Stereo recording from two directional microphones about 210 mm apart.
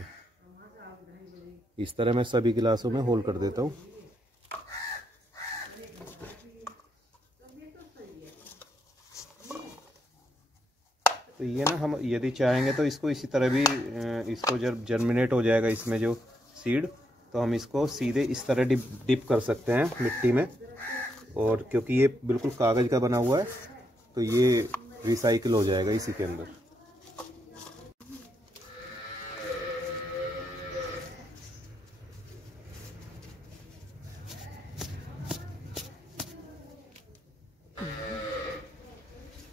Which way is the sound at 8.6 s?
5° left (ahead or behind).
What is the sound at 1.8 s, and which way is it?
Speech, 25° right (ahead or behind).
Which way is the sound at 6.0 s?
10° left (ahead or behind).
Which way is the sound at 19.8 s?
10° right (ahead or behind).